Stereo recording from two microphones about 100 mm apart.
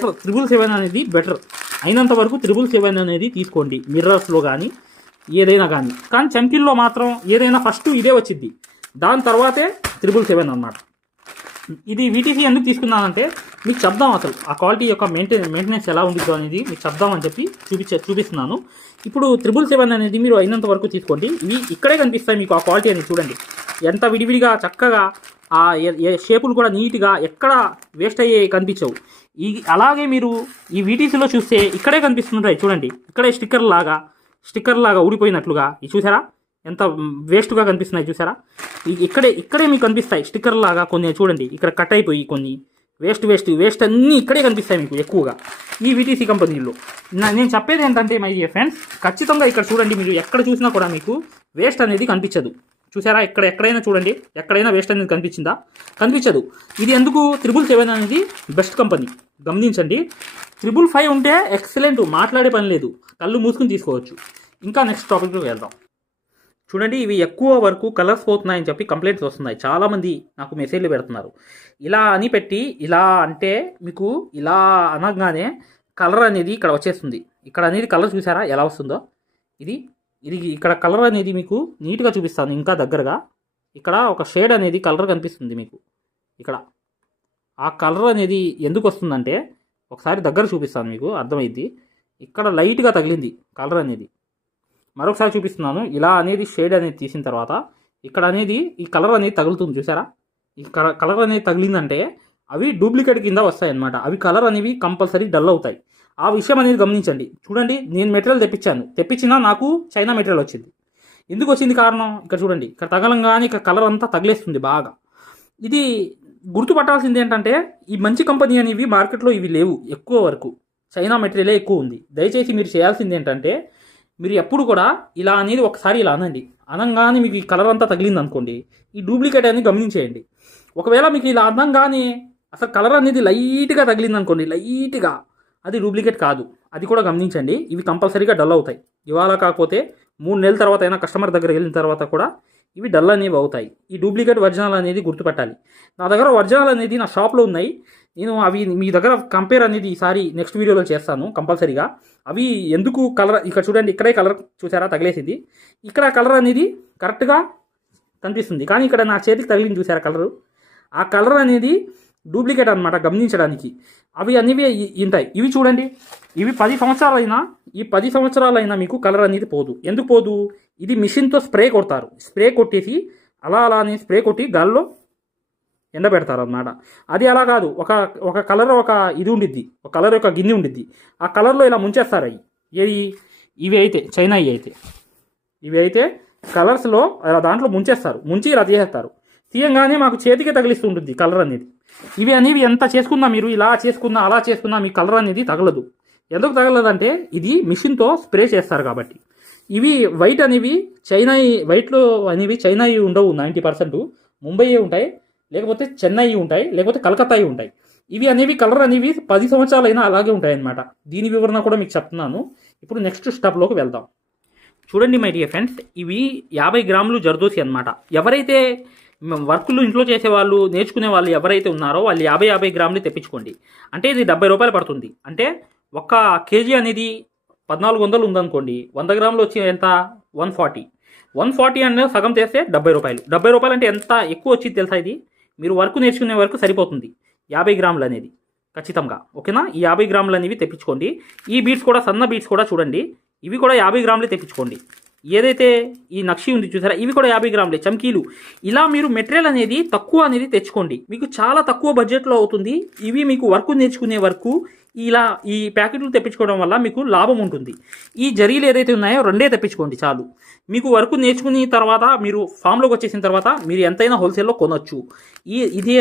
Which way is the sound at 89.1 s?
35° left (ahead or behind).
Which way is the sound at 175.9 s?
25° left (ahead or behind).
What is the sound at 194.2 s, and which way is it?
Speech, 45° left (ahead or behind).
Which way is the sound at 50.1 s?
50° left (ahead or behind).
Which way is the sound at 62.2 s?
50° left (ahead or behind).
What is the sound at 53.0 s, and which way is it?
Speech, 45° left (ahead or behind).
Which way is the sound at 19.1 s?
25° left (ahead or behind).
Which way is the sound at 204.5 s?
45° left (ahead or behind).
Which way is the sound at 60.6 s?
25° left (ahead or behind).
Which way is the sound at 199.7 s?
30° left (ahead or behind).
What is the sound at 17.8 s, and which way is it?
Speech, 25° left (ahead or behind).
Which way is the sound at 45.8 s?
25° left (ahead or behind).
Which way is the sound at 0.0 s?
35° left (ahead or behind).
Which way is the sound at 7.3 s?
35° left (ahead or behind).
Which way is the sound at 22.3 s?
35° left (ahead or behind).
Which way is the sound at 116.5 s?
30° left (ahead or behind).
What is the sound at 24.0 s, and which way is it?
Speech, 40° left (ahead or behind).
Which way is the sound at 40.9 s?
10° left (ahead or behind).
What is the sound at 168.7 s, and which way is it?
Speech, 30° left (ahead or behind).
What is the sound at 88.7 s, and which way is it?
Speech, 45° left (ahead or behind).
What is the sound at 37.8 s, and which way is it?
Speech, 25° left (ahead or behind).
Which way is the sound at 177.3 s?
30° left (ahead or behind).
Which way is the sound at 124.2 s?
55° left (ahead or behind).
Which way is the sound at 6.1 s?
25° left (ahead or behind).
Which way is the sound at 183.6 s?
45° left (ahead or behind).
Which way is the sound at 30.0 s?
5° right (ahead or behind).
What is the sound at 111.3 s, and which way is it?
A woman's voice, 40° left (ahead or behind).